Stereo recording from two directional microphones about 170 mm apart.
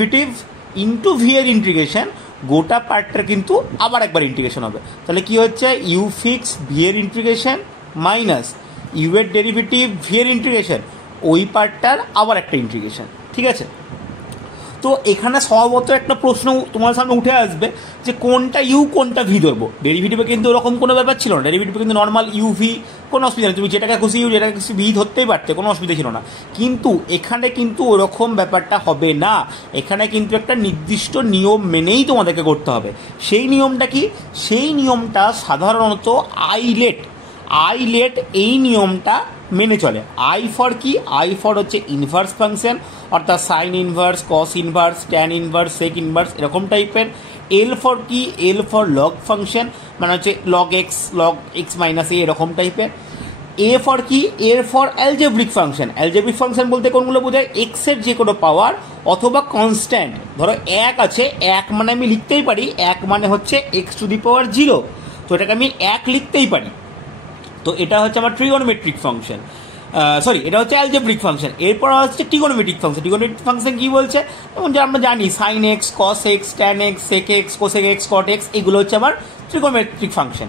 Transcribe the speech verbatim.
Derivative into V এর integration, গোটা পার্টটা কিন্তু আবার একবার ইন্টিগ্রেশন হবে। তাহলে কি হচ্ছে, ইউ ফিক্স ভি এর ইন্টিগ্রেশন মাইনাস ইউ এর ডেরিভেটিভ ভি এর ইন্টিগ্রেশন, ওই পার্টটার আবার একটা ইন্টিগ্রেশন। ঠিক আছে, তো এখানে স্বভাবত একটা প্রশ্ন তোমার সামনে উঠে আসবে যে কোনটা ইউ কোনটা ভি ধরবো। ডেরিভেটিভে কিন্তু ওরকম কোনো ব্যাপার ছিল না, ডেরিভেটিভে কিন্তু নর্মাল ইউ ভি, কোনো অসুবিধা নেই, তুমি যেটাকে খুশি ইউ যেটাকে খুশি ভি ধরতেই পারতে, কোনো অসুবিধা ছিল না। কিন্তু এখানে কিন্তু ওরকম ব্যাপারটা হবে না, এখানে কিন্তু একটা নির্দিষ্ট নিয়ম মেনেই তোমাদেরকে করতে হবে। সেই নিয়মটা কি? সেই নিয়মটা সাধারণত আইলেট আইলেট এই নিয়মটা মেনে চলে। আই ফর কি? আই ফর হচ্ছে ইনভার্স ফাংশন, অর্থাৎ sign inverse, cos inverse, tan inverse, সেক ইনভার্স, এরকম টাইপের। এল ফর কি? এল ফর লগ ফাংশন, মানে হচ্ছে log x, log x minus এ, এরকম টাইপের। এ ফর কি? এর for algebraic function. Algebraic function বলতে কোনগুলো বোঝায়? এক্সের যে কোনো পাওয়ার অথবা কনস্ট্যান্ট। ধরো এক আছে, এক মানে আমি লিখতেই পারি, এক মানে হচ্ছে x to the power zero, তো এটাকে আমি এক লিখতেই পারি। তো এটা হচ্ছে আমার ট্রিগোনোমেট্রিক ফাংশন, সরি এটা হচ্ছে অ্যালজেব্রিক ফাংশন। এরপর হচ্ছে ট্রিগোনোমেট্রিক ফাংশন। ট্রিগোনোমেট্রিক ফাংশন কি বলছে? যেমন যে আমরা জানি sine x, cos x, tan x, সেক x, cosec x, cot x, এগুলো হচ্ছে আমার ট্রিগোনোমেট্রিক ফাংশন।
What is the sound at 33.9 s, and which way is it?
A man's voice, 25° left (ahead or behind).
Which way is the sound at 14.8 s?
25° left (ahead or behind).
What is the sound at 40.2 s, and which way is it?
Speech, 30° left (ahead or behind).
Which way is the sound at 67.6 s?
35° left (ahead or behind).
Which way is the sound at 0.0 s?
25° left (ahead or behind).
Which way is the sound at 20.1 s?
35° left (ahead or behind).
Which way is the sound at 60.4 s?
30° left (ahead or behind).